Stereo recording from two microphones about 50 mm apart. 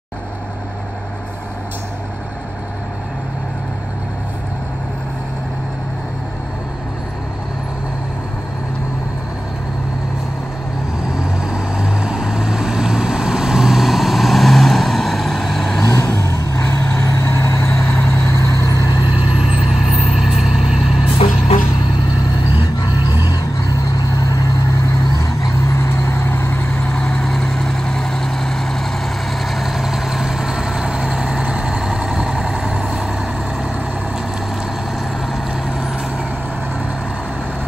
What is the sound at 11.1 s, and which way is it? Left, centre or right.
Vehicle, centre.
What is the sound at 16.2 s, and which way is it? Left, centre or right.
Vehicle, left.